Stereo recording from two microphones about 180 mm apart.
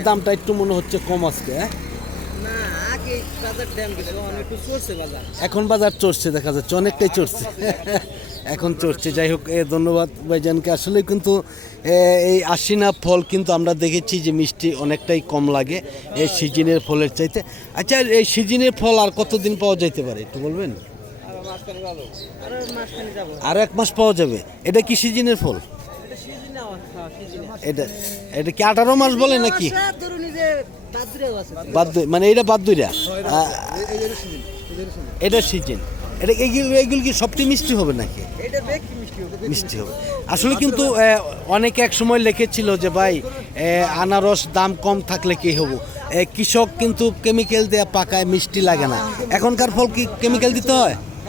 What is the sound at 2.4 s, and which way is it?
Vehicle, 65° left (ahead or behind).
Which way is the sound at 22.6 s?
50° right (ahead or behind).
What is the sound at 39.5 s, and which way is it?
Speech, 15° left (ahead or behind).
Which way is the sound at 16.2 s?
10° left (ahead or behind).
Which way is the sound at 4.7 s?
55° left (ahead or behind).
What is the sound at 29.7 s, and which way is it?
A man's voice, 55° right (ahead or behind).